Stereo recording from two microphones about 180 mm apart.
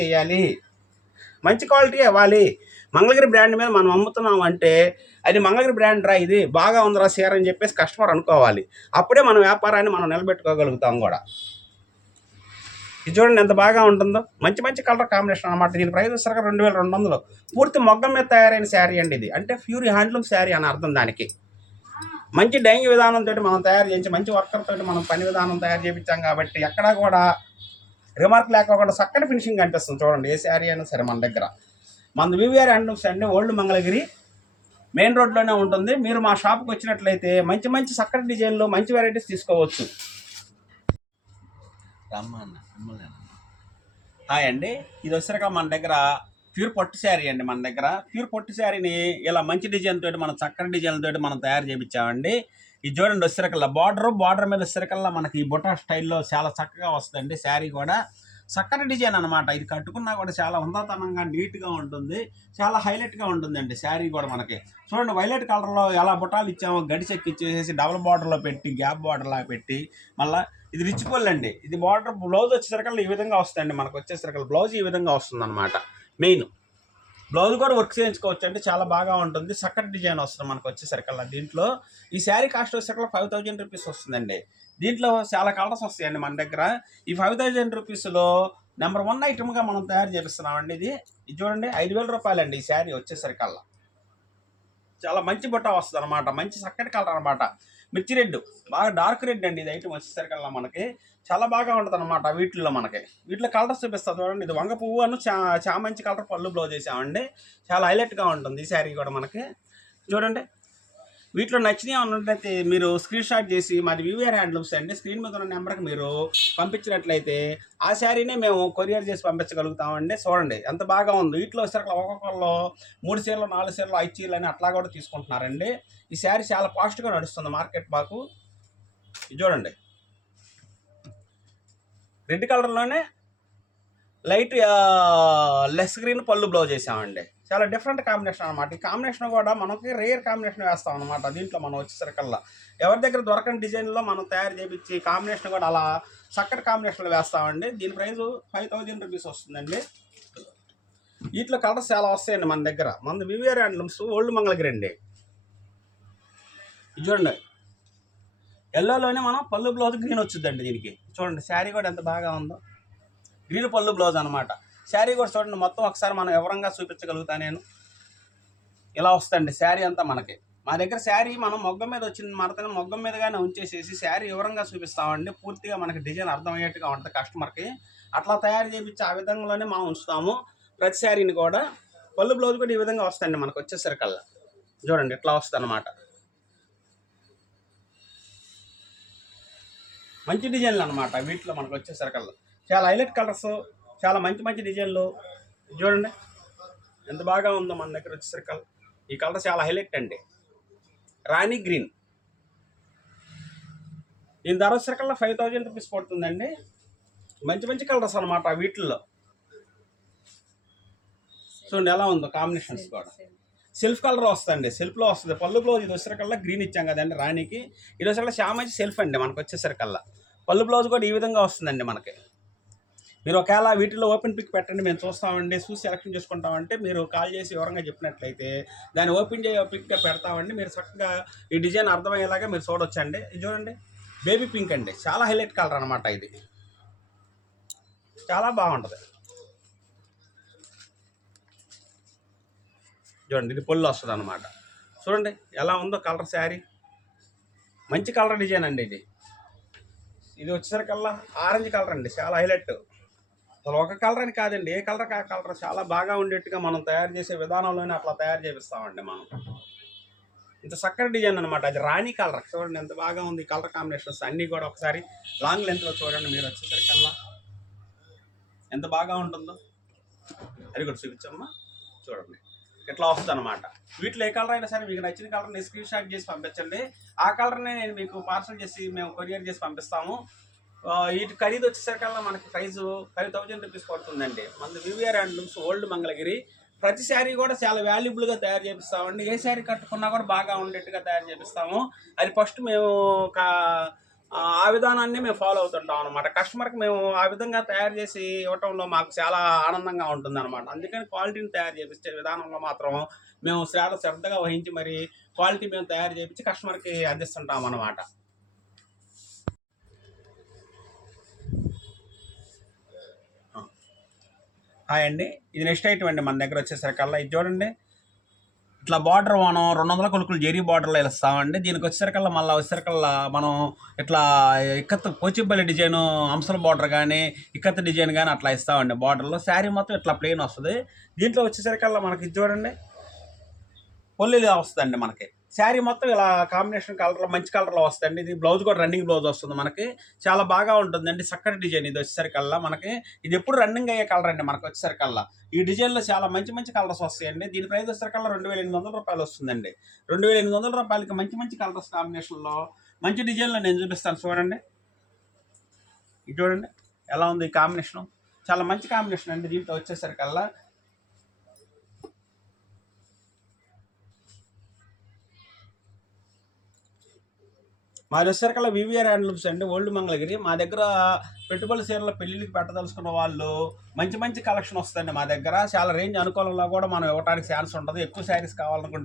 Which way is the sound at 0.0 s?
15° left (ahead or behind).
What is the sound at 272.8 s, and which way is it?
Speech, 5° left (ahead or behind).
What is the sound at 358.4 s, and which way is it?
Speech, 5° left (ahead or behind).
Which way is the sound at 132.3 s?
10° left (ahead or behind).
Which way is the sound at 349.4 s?
40° left (ahead or behind).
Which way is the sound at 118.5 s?
25° left (ahead or behind).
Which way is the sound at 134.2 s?
10° left (ahead or behind).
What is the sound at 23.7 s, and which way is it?
Speech, 25° left (ahead or behind).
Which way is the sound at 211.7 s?
25° left (ahead or behind).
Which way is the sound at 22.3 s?
5° left (ahead or behind).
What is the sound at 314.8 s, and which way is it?
A man's voice, 15° right (ahead or behind).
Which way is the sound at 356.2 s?
10° right (ahead or behind).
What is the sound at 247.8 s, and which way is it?
Speech, 10° left (ahead or behind).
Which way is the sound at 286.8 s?
45° right (ahead or behind).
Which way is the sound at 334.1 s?
Centre (ahead or behind).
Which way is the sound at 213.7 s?
35° left (ahead or behind).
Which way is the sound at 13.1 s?
5° left (ahead or behind).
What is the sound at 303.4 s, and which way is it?
Speech, 30° left (ahead or behind).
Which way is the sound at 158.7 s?
15° left (ahead or behind).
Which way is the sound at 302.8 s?
5° left (ahead or behind).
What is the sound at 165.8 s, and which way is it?
A man's voice, 15° left (ahead or behind).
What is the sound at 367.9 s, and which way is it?
Speech, 20° left (ahead or behind).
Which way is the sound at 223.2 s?
15° left (ahead or behind).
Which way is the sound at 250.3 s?
20° left (ahead or behind).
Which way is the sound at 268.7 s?
15° left (ahead or behind).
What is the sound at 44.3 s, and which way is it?
Speech, 5° right (ahead or behind).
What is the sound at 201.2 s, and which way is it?
Speech, 5° left (ahead or behind).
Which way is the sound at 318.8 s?
5° left (ahead or behind).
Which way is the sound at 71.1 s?
15° left (ahead or behind).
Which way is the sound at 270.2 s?
10° left (ahead or behind).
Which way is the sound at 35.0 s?
10° right (ahead or behind).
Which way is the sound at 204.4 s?
Centre (ahead or behind).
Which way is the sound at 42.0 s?
20° right (ahead or behind).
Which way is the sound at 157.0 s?
20° left (ahead or behind).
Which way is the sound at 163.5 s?
15° left (ahead or behind).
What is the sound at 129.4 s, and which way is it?
Speech, 25° left (ahead or behind).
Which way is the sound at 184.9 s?
10° left (ahead or behind).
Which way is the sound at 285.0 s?
10° left (ahead or behind).